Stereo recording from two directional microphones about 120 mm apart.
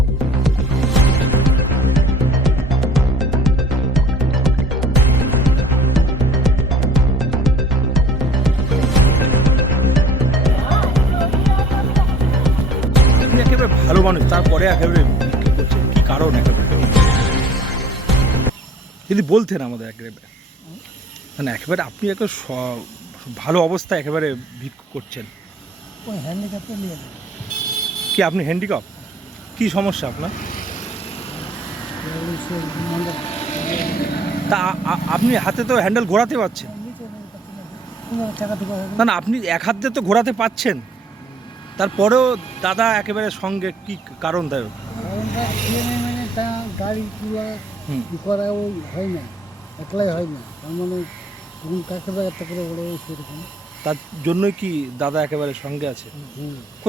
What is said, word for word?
একেবারে ভালো মানুষ, তারপরে একেবারে বিক্রি করছে, কি কারণ একেবারে যদি বলতেন আমাদের একেবারে, মানে একেবারে আপনি একটা ভালো অবস্থায় একেবারে বিক্রি করছেন। কি আপনি হ্যান্ডিক্যাপ? কি সমস্যা আপনার? তা আপনি হাতে তো হ্যান্ডেল ঘোরাতে পারছেন না? না, আপনি এক হাত দিয়ে তো ঘোরাতে পাচ্ছেন, তারপরেও দাদা একেবারে সঙ্গে কি কারণ দেয়? গাড়ি করা ওই হয় না, একলাই হয় না, তার মানে কাকে একটা করে বলে সেরকম, তার জন্যই কি দাদা একেবারে সঙ্গে আছে।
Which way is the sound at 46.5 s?
40° left (ahead or behind).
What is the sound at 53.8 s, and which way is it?
Speech, 10° right (ahead or behind).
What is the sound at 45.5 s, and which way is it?
Music, 90° left.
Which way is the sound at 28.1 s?
Centre (ahead or behind).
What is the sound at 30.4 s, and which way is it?
Vehicle, 90° left.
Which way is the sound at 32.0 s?
35° left (ahead or behind).